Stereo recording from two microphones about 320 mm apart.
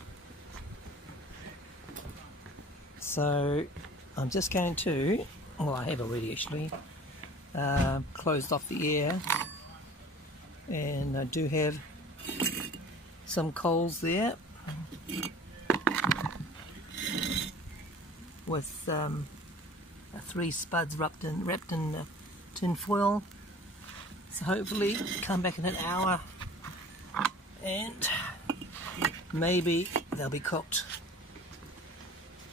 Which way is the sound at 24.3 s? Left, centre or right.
Centre.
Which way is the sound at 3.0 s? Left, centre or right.
Centre.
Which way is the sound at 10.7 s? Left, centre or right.
Left.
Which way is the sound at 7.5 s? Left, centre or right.
Centre.